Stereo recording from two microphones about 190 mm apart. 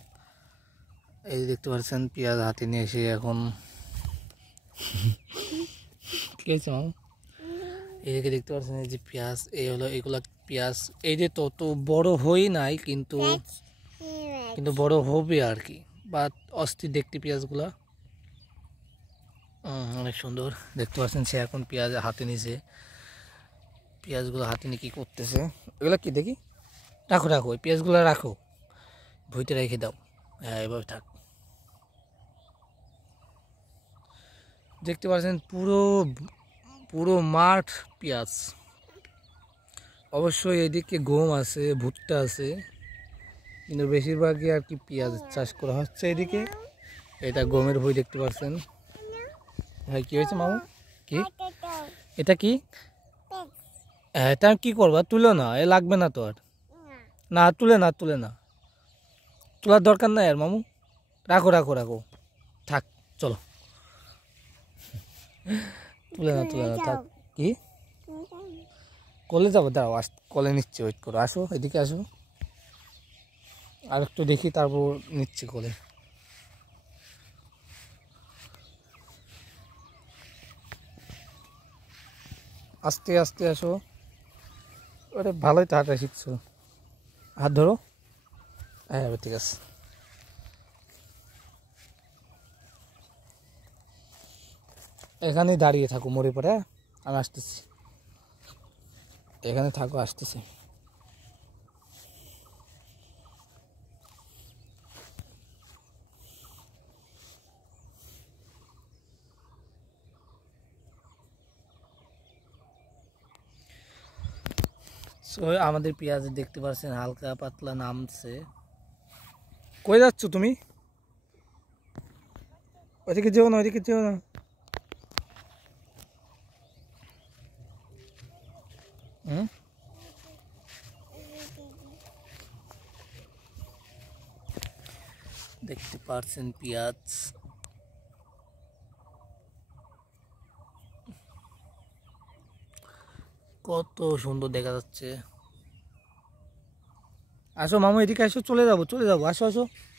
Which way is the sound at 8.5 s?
10° left (ahead or behind).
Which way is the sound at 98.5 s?
30° right (ahead or behind).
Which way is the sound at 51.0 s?
5° right (ahead or behind).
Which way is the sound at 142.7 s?
5° right (ahead or behind).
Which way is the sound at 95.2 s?
20° right (ahead or behind).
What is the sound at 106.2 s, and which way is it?
Rodents, 35° right (ahead or behind).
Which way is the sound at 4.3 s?
45° right (ahead or behind).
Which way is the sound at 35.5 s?
Centre (ahead or behind).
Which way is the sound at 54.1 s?
Centre (ahead or behind).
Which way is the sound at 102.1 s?
35° right (ahead or behind).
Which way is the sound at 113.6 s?
Centre (ahead or behind).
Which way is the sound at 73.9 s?
25° right (ahead or behind).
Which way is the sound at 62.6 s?
Centre (ahead or behind).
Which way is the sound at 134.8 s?
Centre (ahead or behind).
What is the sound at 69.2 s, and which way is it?
Speech, 25° right (ahead or behind).